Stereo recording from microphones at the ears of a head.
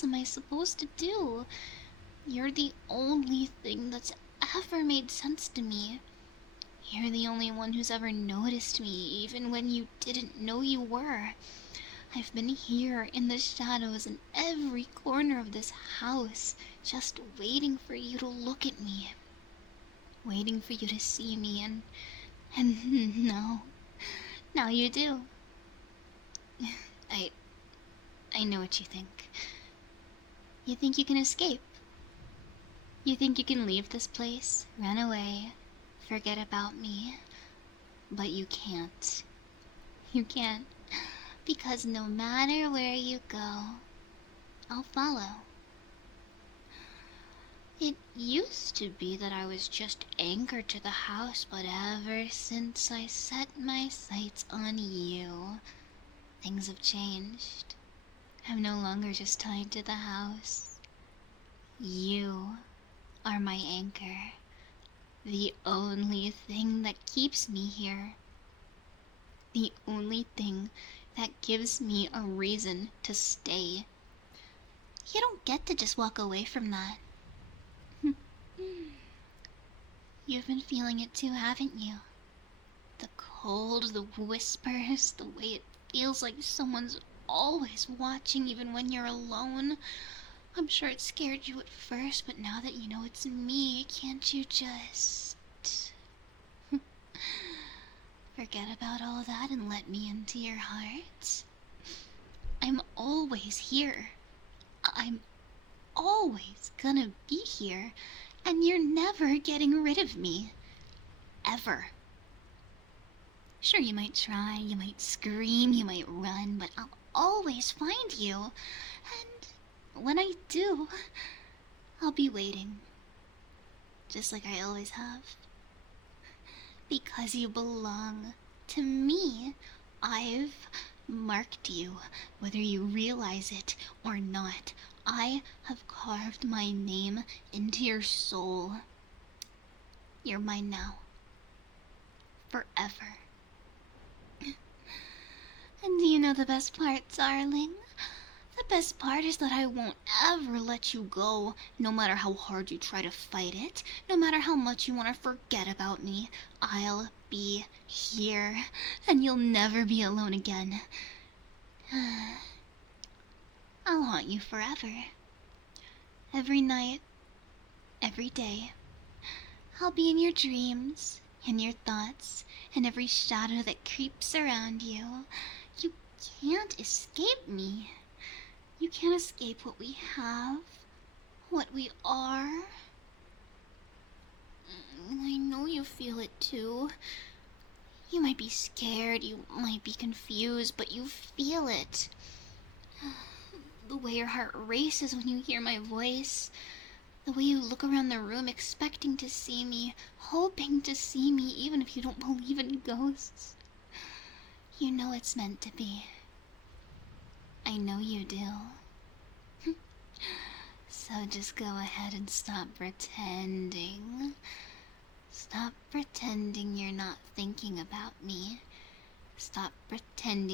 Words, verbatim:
am I supposed to do? You're the only thing that's ever made sense to me. You're the only one who's ever noticed me, even when you didn't know you were. I've been here in the shadows in every corner of this house, just waiting for you to look at me. Waiting for you to see me, and... and now... now you do. I... I know what you think. You think you can escape? You think you can leave this place, run away, forget about me, but you can't. You can't, because no matter where you go, I'll follow. It used to be that I was just anchored to the house, but ever since I set my sights on you, things have changed. I'm no longer just tied to the house. You are my anchor, the only thing that keeps me here, the only thing that gives me a reason to stay. You don't get to just walk away from that. You've been feeling it too, haven't you? The cold, the whispers, the way it feels like someone's always watching even when you're alone. I'm sure it scared you at first, but now that you know it's me, can't you just... forget about all that and let me into your heart? I'm always here. I'm always gonna be here, and you're never getting rid of me. Ever. Sure, you might try, you might scream, you might run, but I'll always find you. And when I do, I'll be waiting. Just like I always have. Because you belong to me. I've marked you, whether you realize it or not. I have carved my name into your soul. You're mine now. Forever. And do you know the best part, darling? The best part is that I won't ever let you go, no matter how hard you try to fight it, no matter how much you want to forget about me. I'll be here, and you'll never be alone again. I'll haunt you forever. Every night, every day. I'll be in your dreams, in your thoughts, in every shadow that creeps around you. You can't escape me. You can't escape what we have, what we are. I know you feel it too. You might be scared, you might be confused, but you feel it. The way your heart races when you hear my voice. The way you look around the room expecting to see me, hoping to see me even if you don't believe in ghosts. You know it's meant to be. I know you do. So just go ahead and stop pretending. Stop pretending you're not thinking about me. Stop pretending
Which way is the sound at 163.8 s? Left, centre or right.
Right.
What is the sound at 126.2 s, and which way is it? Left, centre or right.
Whispering, right.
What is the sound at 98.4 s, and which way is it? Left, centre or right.
A woman's voice, right.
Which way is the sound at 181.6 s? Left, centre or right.
Right.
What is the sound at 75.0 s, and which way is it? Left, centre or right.
Speech, right.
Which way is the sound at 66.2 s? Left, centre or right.
Left.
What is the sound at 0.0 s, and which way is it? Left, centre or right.
A woman's voice, left.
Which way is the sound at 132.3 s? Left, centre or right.
Right.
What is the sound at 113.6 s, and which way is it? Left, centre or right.
Speech, right.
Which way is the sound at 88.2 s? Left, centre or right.
Right.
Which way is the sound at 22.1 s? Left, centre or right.
Left.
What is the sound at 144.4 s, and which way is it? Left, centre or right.
Speech, right.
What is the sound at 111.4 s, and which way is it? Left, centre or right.
Speech, right.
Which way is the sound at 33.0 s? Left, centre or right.
Left.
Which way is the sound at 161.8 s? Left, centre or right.
Right.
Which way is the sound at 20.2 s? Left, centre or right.
Left.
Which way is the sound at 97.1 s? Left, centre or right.
Right.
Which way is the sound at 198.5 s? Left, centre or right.
Left.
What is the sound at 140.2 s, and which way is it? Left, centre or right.
Speech, right.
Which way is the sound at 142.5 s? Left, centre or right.
Right.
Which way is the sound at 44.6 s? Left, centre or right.
Left.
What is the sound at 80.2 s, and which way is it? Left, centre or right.
Speech, right.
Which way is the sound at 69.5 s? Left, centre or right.
Left.